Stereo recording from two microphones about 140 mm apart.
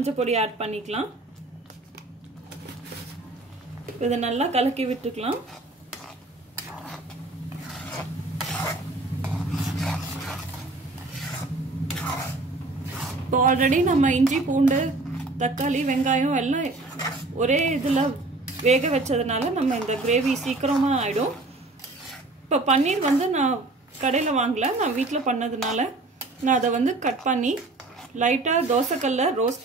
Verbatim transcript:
மஞ்சள் பொடி ஆட் பண்ணிக்கலாம். இதை நல்லா கலக்கி விட்டுக்கலாம். இப்போ ஆல்ரெடி நம்ம இஞ்சி பூண்டு தக்காளி வெங்காயம் எல்லாம் ஒரே இதில் வேக வச்சதுனால நம்ம இந்த கிரேவி சீக்கிரமாக ஆகிடும். இப்போ பன்னீர் வந்து நான் கடையில் வாங்கலை, நான் வீட்டில் பண்ணதுனால நான் அதை வந்து கட் பண்ணி லைட்டாக தோசைக்கல்ல ரோஸ்ட்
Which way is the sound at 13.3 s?
75° right (ahead or behind).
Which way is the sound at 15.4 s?
60° right (ahead or behind).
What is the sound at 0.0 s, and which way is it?
Speech, 50° right (ahead or behind).